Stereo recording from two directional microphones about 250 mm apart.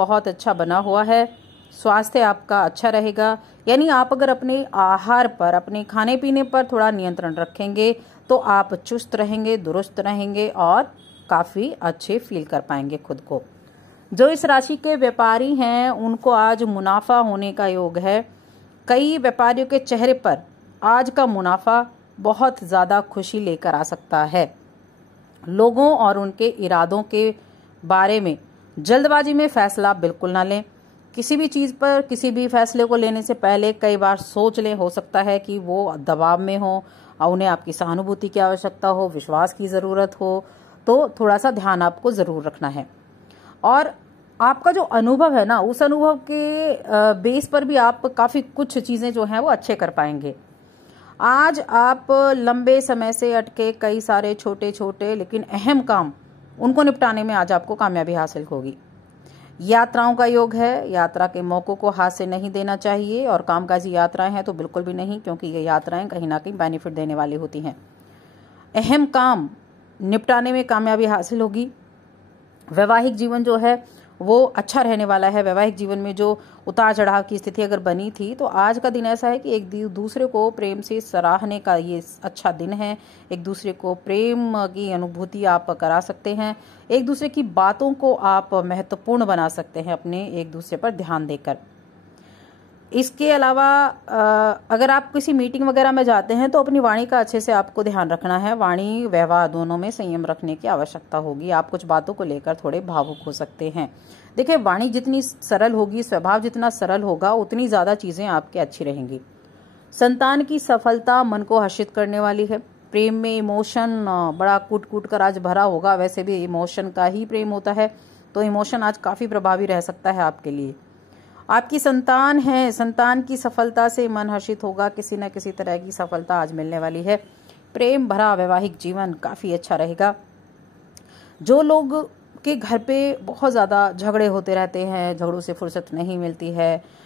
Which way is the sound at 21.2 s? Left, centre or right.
Centre.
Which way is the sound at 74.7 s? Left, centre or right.
Centre.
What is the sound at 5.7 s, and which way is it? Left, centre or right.
A woman's voice, centre.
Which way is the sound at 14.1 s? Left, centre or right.
Centre.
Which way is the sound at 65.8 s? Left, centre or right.
Centre.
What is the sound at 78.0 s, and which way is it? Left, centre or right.
Speech, centre.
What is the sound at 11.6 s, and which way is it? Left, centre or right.
A woman's voice, centre.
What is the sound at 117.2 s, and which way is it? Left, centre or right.
A woman's voice, centre.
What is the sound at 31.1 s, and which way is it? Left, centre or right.
Speech, centre.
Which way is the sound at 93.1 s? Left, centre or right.
Left.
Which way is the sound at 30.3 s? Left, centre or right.
Centre.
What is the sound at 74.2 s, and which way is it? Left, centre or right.
Speech, centre.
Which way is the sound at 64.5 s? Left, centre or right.
Centre.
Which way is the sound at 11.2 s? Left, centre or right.
Centre.